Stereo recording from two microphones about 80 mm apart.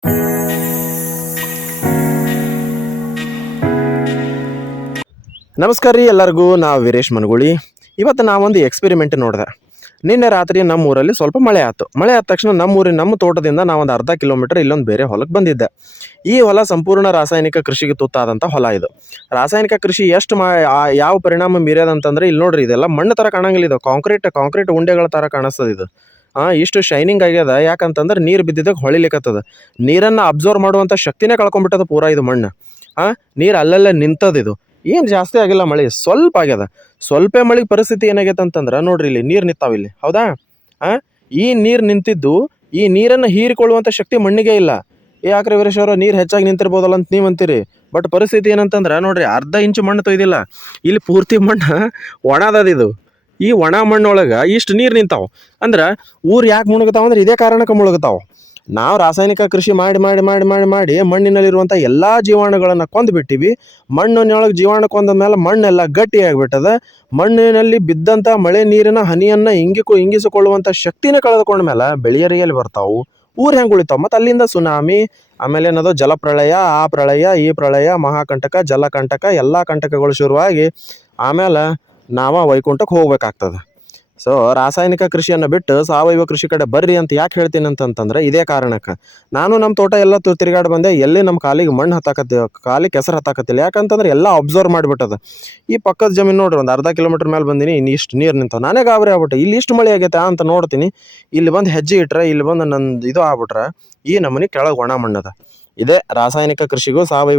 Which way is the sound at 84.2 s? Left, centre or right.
Left.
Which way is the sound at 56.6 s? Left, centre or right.
Left.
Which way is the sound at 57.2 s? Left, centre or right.
Left.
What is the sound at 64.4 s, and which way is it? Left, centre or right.
A man's voice, left.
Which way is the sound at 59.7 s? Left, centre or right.
Left.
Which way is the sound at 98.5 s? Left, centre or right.
Left.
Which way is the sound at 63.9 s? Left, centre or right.
Left.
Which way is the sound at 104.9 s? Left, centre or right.
Left.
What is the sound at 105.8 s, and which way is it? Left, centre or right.
Speech, left.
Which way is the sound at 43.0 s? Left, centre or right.
Centre.